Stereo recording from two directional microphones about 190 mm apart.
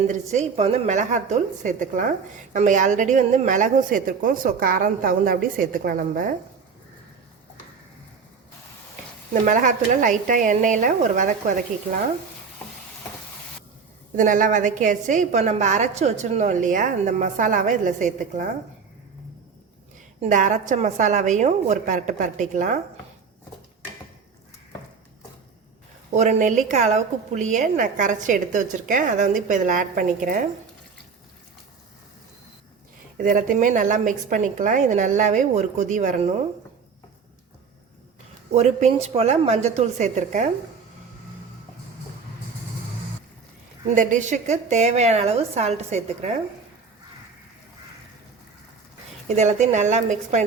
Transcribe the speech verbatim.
வந்துருச்சு. இப்போ வந்து மிளகாத்தூள் சேர்த்துக்கலாம். நம்ம ஆல்ரெடி வந்து மிளகும் சேர்த்துருக்கோம். ஸோ காரம் தகுந்த அப்படி சேர்த்துக்கலாம். நம்ம இந்த மிளகாத்தூளை லைட்டாக எண்ணெயில் ஒரு வதக்கு வதக்கிக்கலாம். இது நல்லா வதக்கியாச்சு. இப்போ நம்ம அரைச்சி வச்சுருந்தோம் இல்லையா, இந்த மசாலாவை இதில் சேர்த்துக்கலாம். இந்த அரைச்ச மசாலாவையும் ஒரு பரட்டு பரட்டிக்கலாம். ஒரு நெல்லிக்காய் அளவுக்கு புளியை நான் கரைச்சி எடுத்து வச்சுருக்கேன். அதை வந்து இப்போ இதில் ஆட் பண்ணிக்கிறேன். இது எல்லாத்தையுமே நல்லா மிக்ஸ் பண்ணிக்கலாம். இது நல்லாவே ஒரு கொதி வரணும். ஒரு பிஞ்ச் போல் மஞ்சத்தூள் சேர்த்துருக்கேன். இந்த டிஷ்ஷுக்கு தேவையான அளவு சால்ட் சேர்த்துக்கிறேன். இது எல்லாத்தையும் நல்லா மிக்ஸ் பண்ணி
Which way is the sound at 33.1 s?
45° right (ahead or behind).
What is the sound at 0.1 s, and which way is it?
A woman's voice, 35° right (ahead or behind).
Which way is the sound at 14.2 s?
45° right (ahead or behind).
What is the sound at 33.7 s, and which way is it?
A woman's voice, 45° right (ahead or behind).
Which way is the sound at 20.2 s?
40° right (ahead or behind).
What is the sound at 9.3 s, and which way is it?
A woman's voice, 45° right (ahead or behind).